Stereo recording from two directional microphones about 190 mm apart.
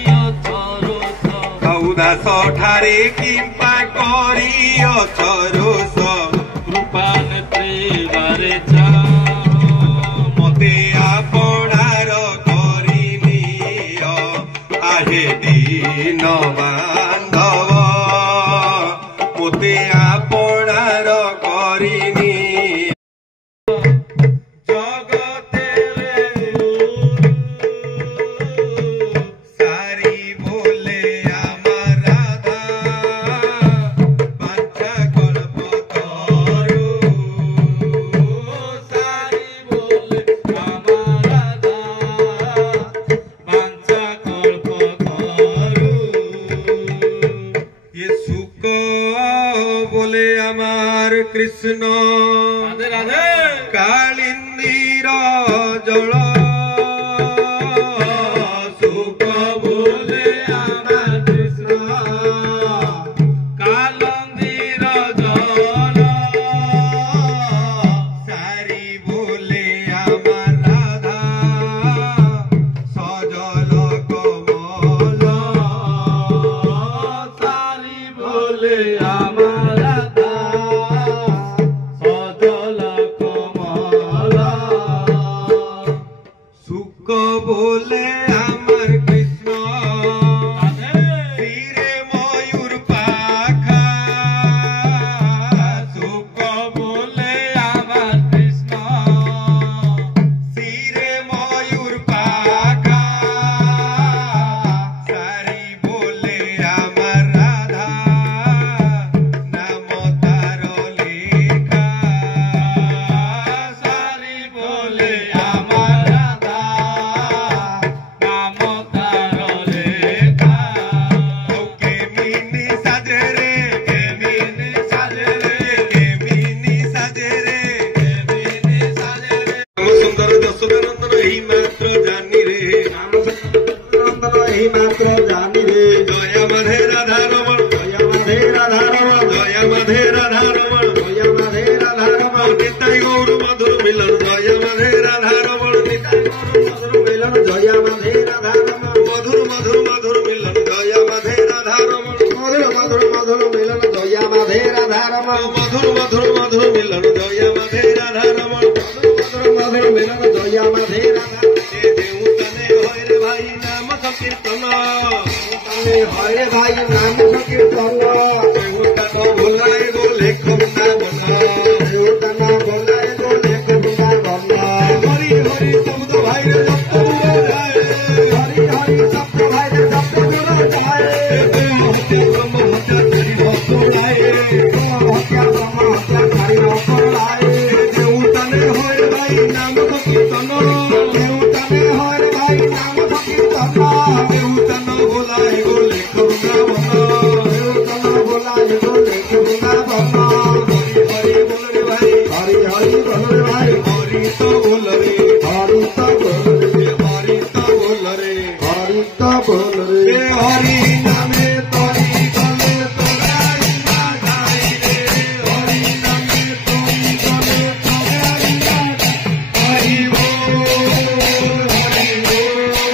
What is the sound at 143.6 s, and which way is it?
Music, 55° right (ahead or behind).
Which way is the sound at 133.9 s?
65° right (ahead or behind).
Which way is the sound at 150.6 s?
40° right (ahead or behind).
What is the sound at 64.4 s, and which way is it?
Music, 90° right.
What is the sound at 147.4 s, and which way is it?
Music, 60° right (ahead or behind).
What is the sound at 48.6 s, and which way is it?
Mantra, 60° right (ahead or behind).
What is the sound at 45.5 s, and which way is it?
Music, 45° right (ahead or behind).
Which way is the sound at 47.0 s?
90° right.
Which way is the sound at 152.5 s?
65° right (ahead or behind).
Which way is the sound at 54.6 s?
65° right (ahead or behind).